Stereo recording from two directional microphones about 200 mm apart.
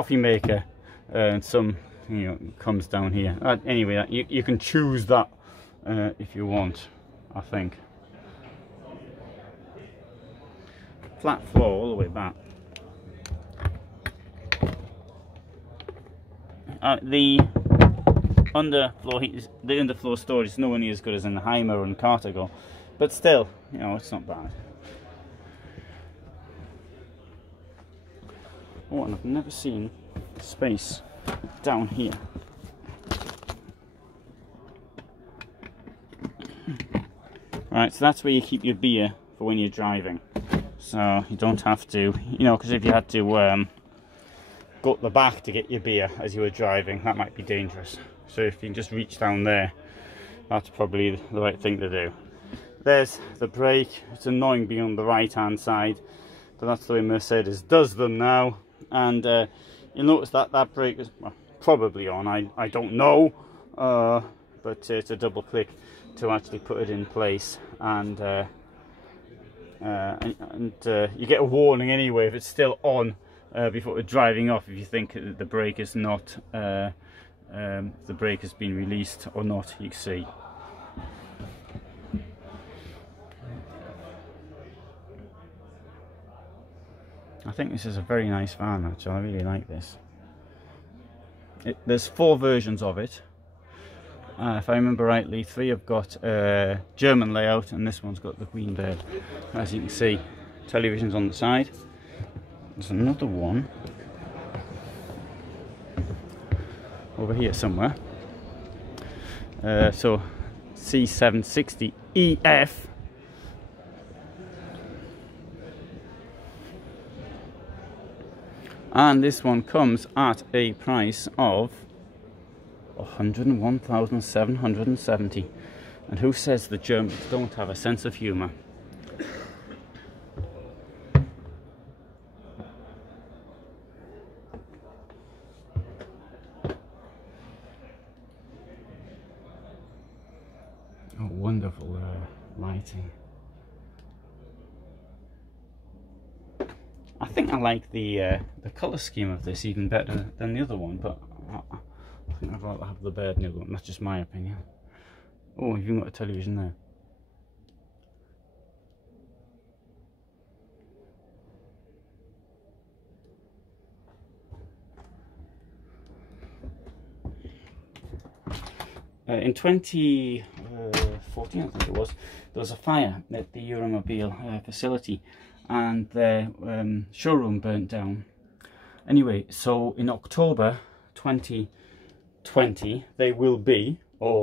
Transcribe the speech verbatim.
coffee maker, uh, some you know comes down here. Uh, anyway, you, you can choose that uh, if you want, I think. Flat floor all the way back. Uh, the underfloor heat, the underfloor storage is nowhere near as good as in the Hymer and Cartago, but still, you know, it's not bad. Oh, and I've never seen space down here. Right, so that's where you keep your beer for when you're driving. So you don't have to, you know, because if you had to um, go up the back to get your beer as you were driving, that might be dangerous. So if you can just reach down there, that's probably the right thing to do. There's the brake. It's annoying being on the right hand side, but that's the way Mercedes does them now. And uh, you'll notice that that brake is well, probably on, I, I don't know, uh, but it's a double click to actually put it in place, and uh, uh, and, and uh, you get a warning anyway if it's still on uh, before driving off, if you think that the brake is not uh, um, the brake has been released or not. You can see. I think this is a very nice van, actually. I really like this. It, there's four versions of it. Uh, if I remember rightly, three have got uh, German layout, and this one's got the Queen bed. As you can see, television's on the side. There's another one over here somewhere. Uh, so C seven sixty E F. And this one comes at a price of one hundred and one thousand seven hundred and seventy. And who says the Germans don't have a sense of humour? Oh, wonderful uh, lighting. I think I like the uh, the colour scheme of this even better than the other one, but I, I think I'd rather have the bed than the other one. That's just my opinion. Oh, you've even got a television there. Uh, in twenty fourteen, I think it was, there was a fire at the Euromobile uh, facility, and their um, showroom burnt down. Anyway, so in October twenty twenty, they will be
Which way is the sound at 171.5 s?
15° left (ahead or behind).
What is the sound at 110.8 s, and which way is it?
Speech, 10° left (ahead or behind).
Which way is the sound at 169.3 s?
40° left (ahead or behind).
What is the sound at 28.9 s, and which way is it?
Speech, 20° left (ahead or behind).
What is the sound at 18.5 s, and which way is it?
Speech, 5° right (ahead or behind).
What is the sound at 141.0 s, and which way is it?
Speech, centre (ahead or behind).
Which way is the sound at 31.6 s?
15° left (ahead or behind).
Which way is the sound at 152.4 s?
20° left (ahead or behind).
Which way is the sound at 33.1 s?
20° left (ahead or behind).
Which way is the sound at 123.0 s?
10° left (ahead or behind).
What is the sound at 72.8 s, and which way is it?
Speech, 5° right (ahead or behind).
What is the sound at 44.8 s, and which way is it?
Speech, 20° left (ahead or behind).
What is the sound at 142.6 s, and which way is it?
Speech, 30° left (ahead or behind).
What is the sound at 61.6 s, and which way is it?
Speech, 15° left (ahead or behind).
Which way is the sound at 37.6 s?
15° left (ahead or behind).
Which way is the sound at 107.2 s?
10° left (ahead or behind).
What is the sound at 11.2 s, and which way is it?
Speech, 5° left (ahead or behind).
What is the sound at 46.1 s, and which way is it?
A man's voice, 15° left (ahead or behind).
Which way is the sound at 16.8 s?
5° right (ahead or behind).